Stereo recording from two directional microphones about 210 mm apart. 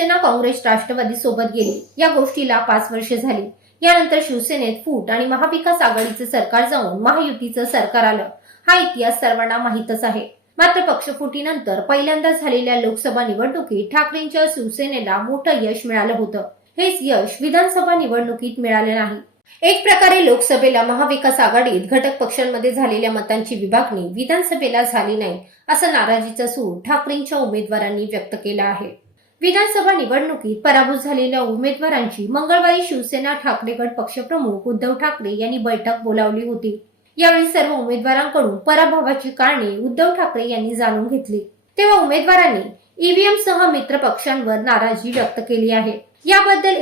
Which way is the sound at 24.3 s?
45° right (ahead or behind).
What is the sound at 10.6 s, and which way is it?
Speech, 45° right (ahead or behind).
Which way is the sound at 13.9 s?
45° right (ahead or behind).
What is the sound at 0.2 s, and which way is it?
Speech, 45° right (ahead or behind).